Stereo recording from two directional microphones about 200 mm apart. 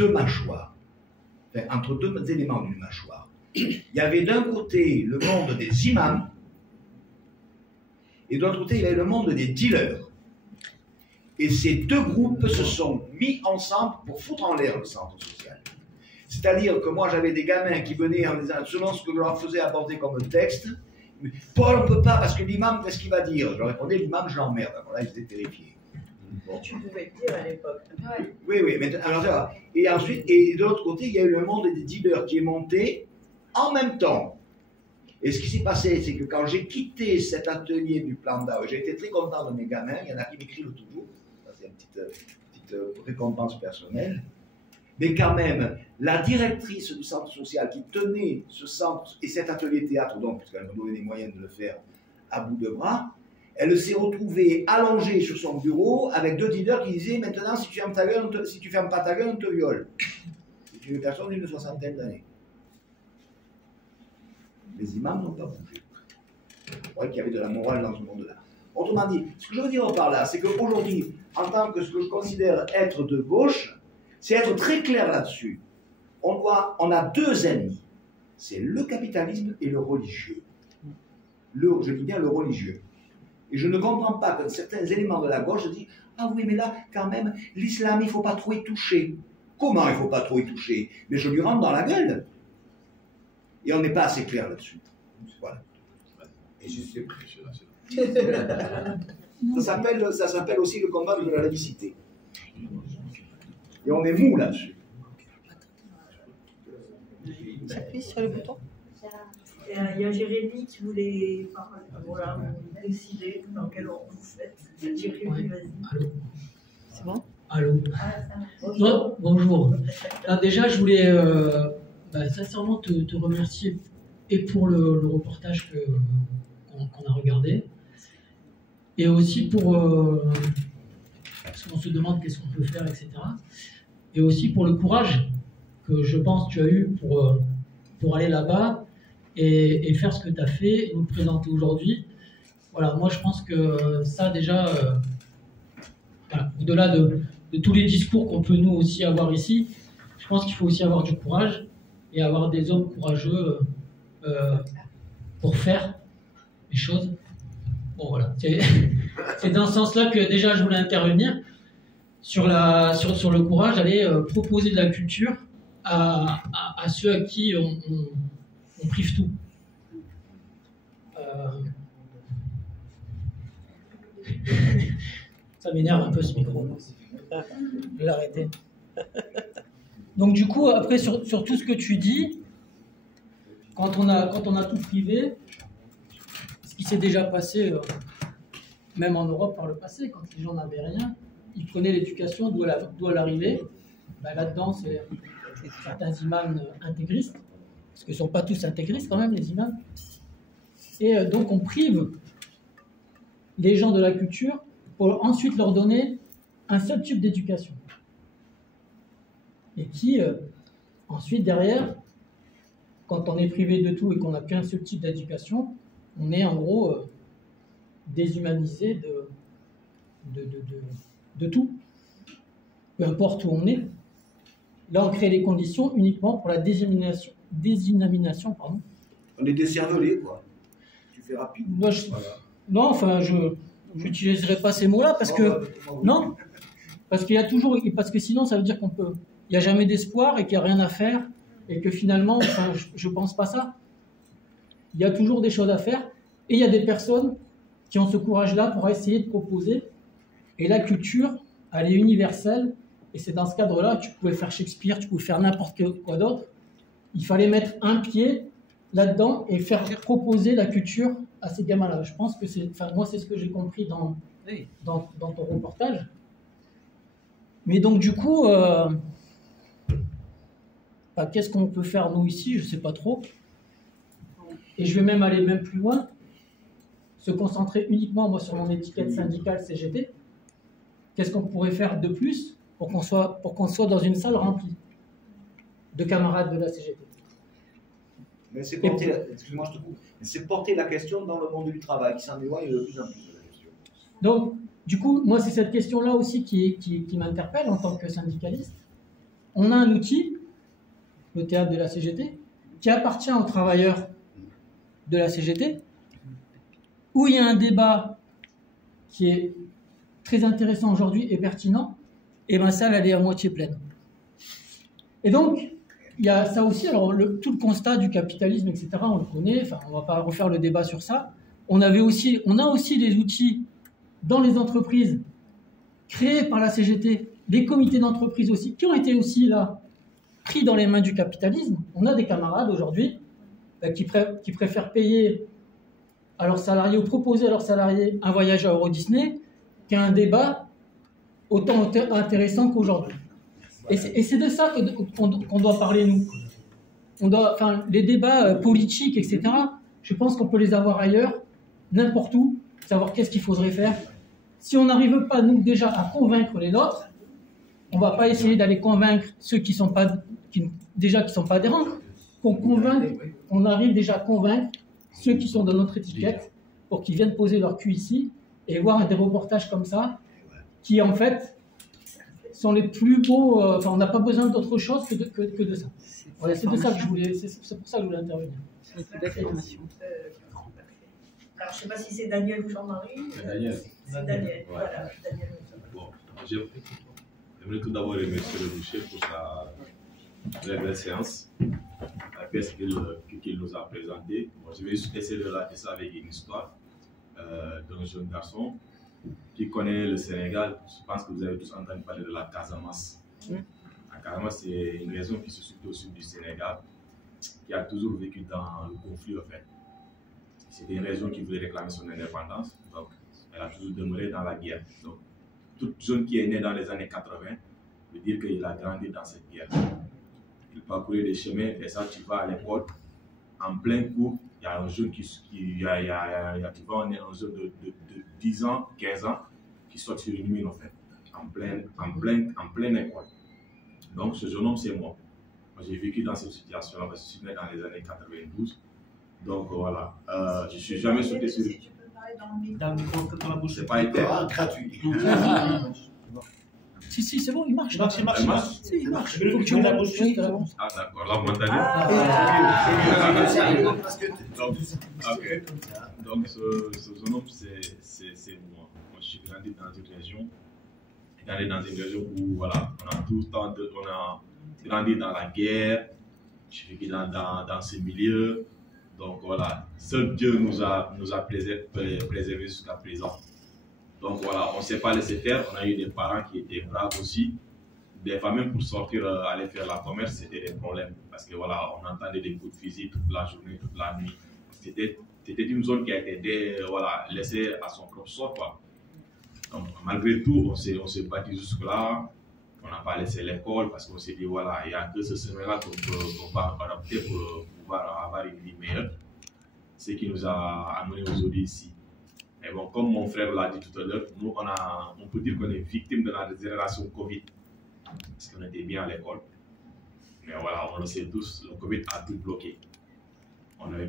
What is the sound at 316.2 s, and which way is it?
Speech, 45° left (ahead or behind).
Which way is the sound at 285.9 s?
50° left (ahead or behind).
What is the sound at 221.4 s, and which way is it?
A man's voice, 50° left (ahead or behind).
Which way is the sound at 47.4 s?
45° right (ahead or behind).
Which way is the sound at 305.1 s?
50° left (ahead or behind).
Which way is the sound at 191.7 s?
55° left (ahead or behind).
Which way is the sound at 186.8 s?
55° left (ahead or behind).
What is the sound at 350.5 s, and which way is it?
A man's voice, 50° left (ahead or behind).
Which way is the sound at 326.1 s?
50° left (ahead or behind).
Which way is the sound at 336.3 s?
50° left (ahead or behind).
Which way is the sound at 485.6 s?
Centre (ahead or behind).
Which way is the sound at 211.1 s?
50° left (ahead or behind).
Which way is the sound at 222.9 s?
50° left (ahead or behind).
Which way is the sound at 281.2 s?
45° left (ahead or behind).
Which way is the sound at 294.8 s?
50° left (ahead or behind).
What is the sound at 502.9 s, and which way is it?
Speech, centre (ahead or behind).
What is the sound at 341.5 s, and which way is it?
Speech, 50° left (ahead or behind).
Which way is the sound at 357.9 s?
50° left (ahead or behind).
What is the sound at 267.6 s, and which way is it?
Speech, 45° left (ahead or behind).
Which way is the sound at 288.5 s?
45° right (ahead or behind).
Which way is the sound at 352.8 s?
45° left (ahead or behind).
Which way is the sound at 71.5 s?
40° right (ahead or behind).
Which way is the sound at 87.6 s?
45° right (ahead or behind).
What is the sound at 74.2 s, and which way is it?
A man's voice, 40° right (ahead or behind).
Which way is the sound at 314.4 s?
25° left (ahead or behind).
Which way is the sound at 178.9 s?
40° right (ahead or behind).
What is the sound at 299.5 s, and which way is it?
Speech, 45° left (ahead or behind).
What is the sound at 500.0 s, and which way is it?
Speech, centre (ahead or behind).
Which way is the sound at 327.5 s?
45° left (ahead or behind).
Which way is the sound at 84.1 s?
45° right (ahead or behind).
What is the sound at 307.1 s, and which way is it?
Speech, 50° left (ahead or behind).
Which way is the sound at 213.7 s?
45° left (ahead or behind).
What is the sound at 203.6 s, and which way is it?
Speech, 50° left (ahead or behind).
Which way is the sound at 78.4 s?
45° right (ahead or behind).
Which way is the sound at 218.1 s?
50° left (ahead or behind).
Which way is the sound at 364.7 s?
30° left (ahead or behind).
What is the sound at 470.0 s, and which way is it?
Speech, centre (ahead or behind).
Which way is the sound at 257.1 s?
50° left (ahead or behind).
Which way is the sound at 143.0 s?
5° left (ahead or behind).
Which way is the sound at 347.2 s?
50° left (ahead or behind).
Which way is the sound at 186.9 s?
55° left (ahead or behind).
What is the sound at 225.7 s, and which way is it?
A man's voice, 45° left (ahead or behind).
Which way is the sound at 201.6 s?
50° left (ahead or behind).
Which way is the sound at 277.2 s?
45° left (ahead or behind).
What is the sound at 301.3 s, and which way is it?
Speech, 50° left (ahead or behind).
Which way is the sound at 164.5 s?
5° left (ahead or behind).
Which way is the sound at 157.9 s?
5° left (ahead or behind).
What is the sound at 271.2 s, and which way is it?
Speech, 45° left (ahead or behind).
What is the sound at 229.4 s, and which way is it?
A man's voice, 40° right (ahead or behind).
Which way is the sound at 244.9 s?
50° left (ahead or behind).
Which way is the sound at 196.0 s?
55° left (ahead or behind).